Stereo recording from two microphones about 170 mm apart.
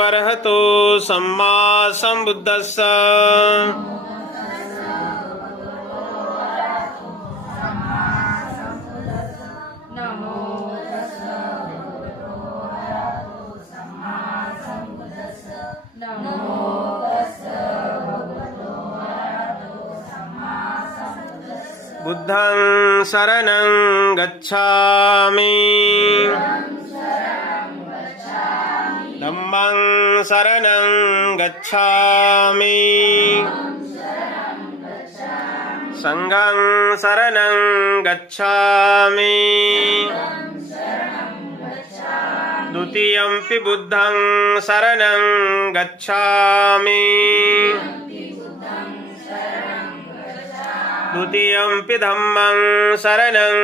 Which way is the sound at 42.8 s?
5° left (ahead or behind).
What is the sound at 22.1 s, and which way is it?
Mantra, 20° left (ahead or behind).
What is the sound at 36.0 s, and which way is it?
Mantra, 25° left (ahead or behind).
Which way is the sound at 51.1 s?
10° left (ahead or behind).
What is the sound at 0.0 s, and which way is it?
Mantra, 35° left (ahead or behind).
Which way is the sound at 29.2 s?
45° left (ahead or behind).